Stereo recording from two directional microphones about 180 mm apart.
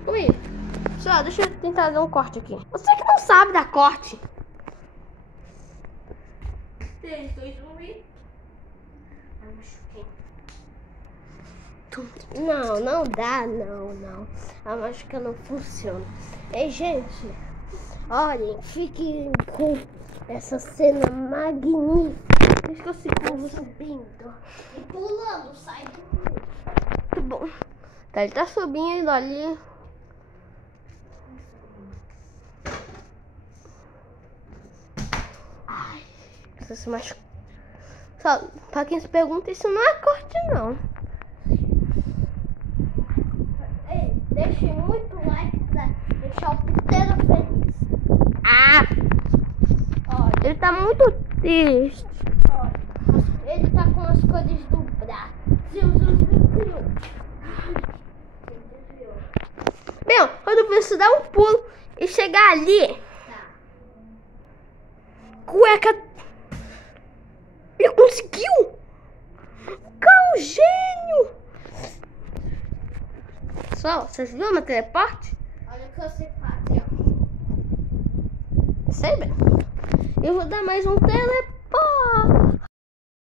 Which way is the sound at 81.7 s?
20° left (ahead or behind).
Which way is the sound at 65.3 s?
Centre (ahead or behind).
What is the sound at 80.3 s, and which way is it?
Speech, 20° left (ahead or behind).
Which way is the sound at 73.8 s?
10° right (ahead or behind).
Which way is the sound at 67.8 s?
Centre (ahead or behind).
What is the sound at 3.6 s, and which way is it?
A woman's voice, centre (ahead or behind).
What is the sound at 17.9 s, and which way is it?
A woman's voice, 15° left (ahead or behind).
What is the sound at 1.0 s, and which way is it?
A woman's voice, 35° left (ahead or behind).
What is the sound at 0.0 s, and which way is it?
Music, 65° left (ahead or behind).